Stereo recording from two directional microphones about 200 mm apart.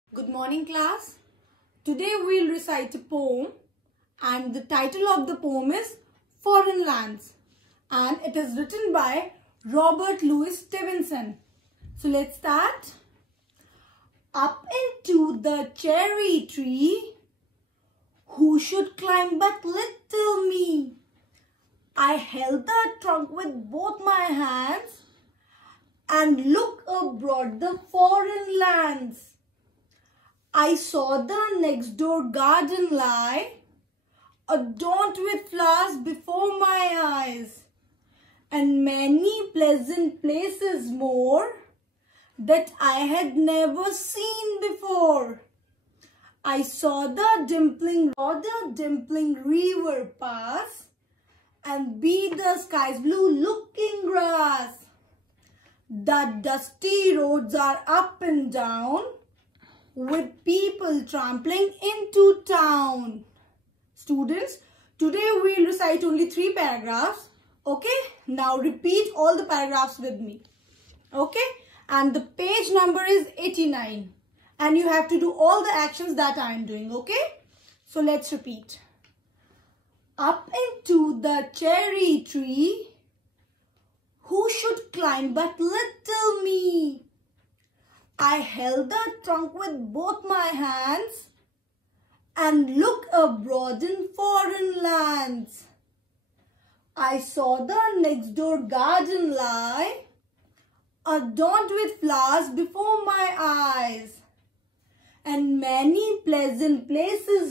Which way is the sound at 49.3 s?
20° right (ahead or behind).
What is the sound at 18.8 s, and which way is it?
Speech, 40° right (ahead or behind).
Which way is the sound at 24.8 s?
25° right (ahead or behind).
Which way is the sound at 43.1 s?
35° right (ahead or behind).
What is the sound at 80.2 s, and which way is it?
A child's voice, 20° right (ahead or behind).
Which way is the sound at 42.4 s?
35° right (ahead or behind).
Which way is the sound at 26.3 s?
35° right (ahead or behind).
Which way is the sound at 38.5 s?
40° right (ahead or behind).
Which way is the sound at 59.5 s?
25° right (ahead or behind).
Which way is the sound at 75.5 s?
20° right (ahead or behind).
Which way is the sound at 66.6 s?
35° right (ahead or behind).